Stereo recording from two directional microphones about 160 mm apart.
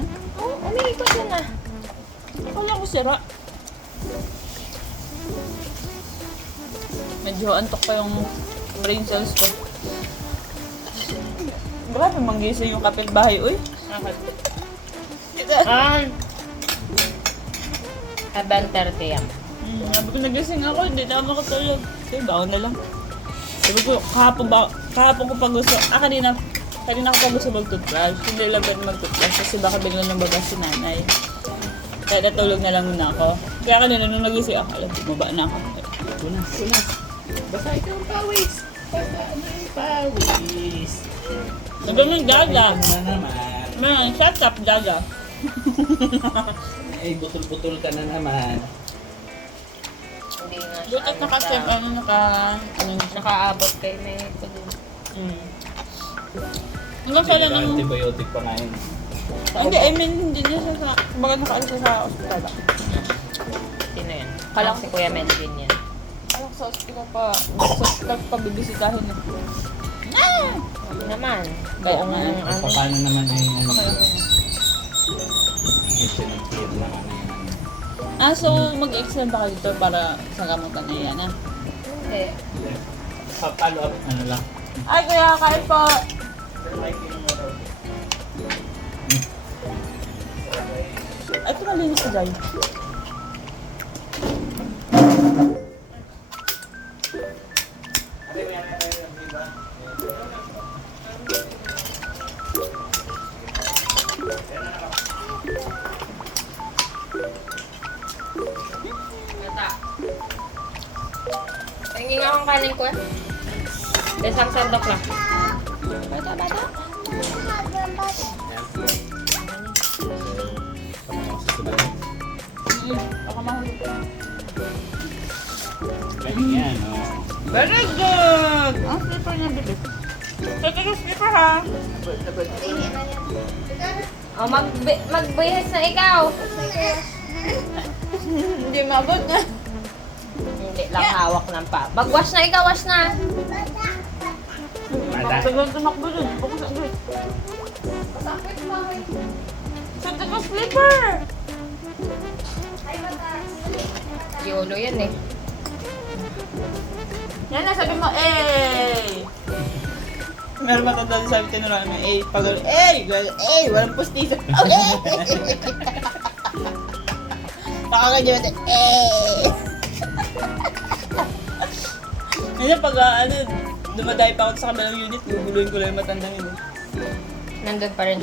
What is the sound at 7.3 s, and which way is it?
Speech, 25° left (ahead or behind).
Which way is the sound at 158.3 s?
10° left (ahead or behind).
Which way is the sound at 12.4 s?
25° left (ahead or behind).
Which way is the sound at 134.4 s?
Centre (ahead or behind).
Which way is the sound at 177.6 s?
10° left (ahead or behind).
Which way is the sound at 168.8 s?
15° left (ahead or behind).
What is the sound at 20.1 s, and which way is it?
Speech, 25° left (ahead or behind).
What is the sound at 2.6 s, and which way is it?
Speech, 30° left (ahead or behind).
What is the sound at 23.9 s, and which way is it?
Speech, 35° left (ahead or behind).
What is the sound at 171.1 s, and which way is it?
Music, 25° left (ahead or behind).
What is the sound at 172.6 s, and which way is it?
Speech, 30° left (ahead or behind).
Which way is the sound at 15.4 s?
30° left (ahead or behind).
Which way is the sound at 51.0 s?
30° left (ahead or behind).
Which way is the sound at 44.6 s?
35° left (ahead or behind).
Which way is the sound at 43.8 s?
30° left (ahead or behind).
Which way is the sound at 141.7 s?
5° left (ahead or behind).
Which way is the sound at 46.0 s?
35° left (ahead or behind).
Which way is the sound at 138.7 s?
25° left (ahead or behind).